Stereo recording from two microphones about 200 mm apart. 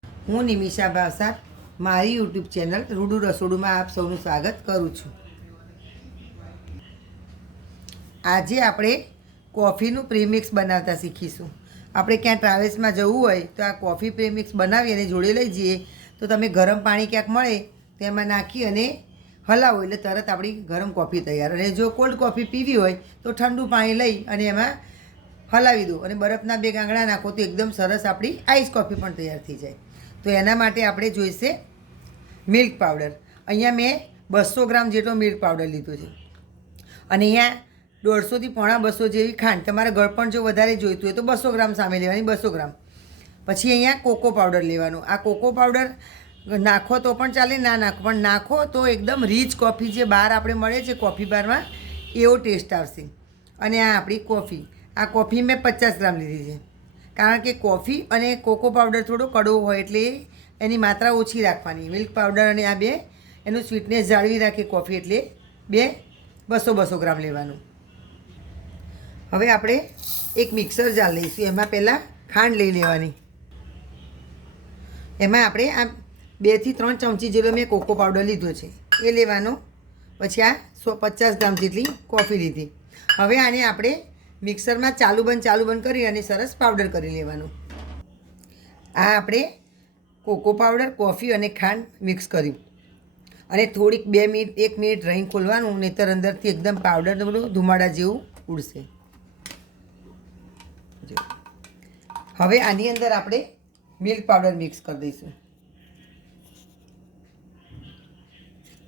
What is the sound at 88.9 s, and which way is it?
Speech, 50° right (ahead or behind).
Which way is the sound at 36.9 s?
55° right (ahead or behind).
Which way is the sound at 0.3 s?
45° right (ahead or behind).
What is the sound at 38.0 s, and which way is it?
Speech, 55° right (ahead or behind).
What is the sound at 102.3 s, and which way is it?
A woman's voice, 50° right (ahead or behind).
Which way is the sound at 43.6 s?
55° right (ahead or behind).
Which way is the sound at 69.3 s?
45° right (ahead or behind).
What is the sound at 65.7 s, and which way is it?
A man's voice, 60° right (ahead or behind).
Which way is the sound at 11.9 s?
40° right (ahead or behind).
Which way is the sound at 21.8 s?
50° right (ahead or behind).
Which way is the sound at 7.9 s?
50° right (ahead or behind).